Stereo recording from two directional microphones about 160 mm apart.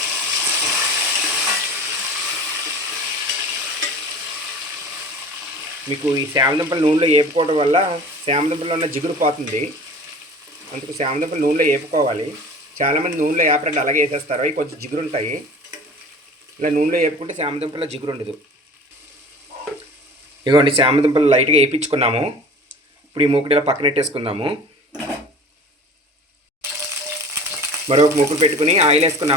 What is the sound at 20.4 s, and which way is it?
Speech, 30° right (ahead or behind).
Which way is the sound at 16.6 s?
55° right (ahead or behind).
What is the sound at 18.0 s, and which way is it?
Speech, 25° right (ahead or behind).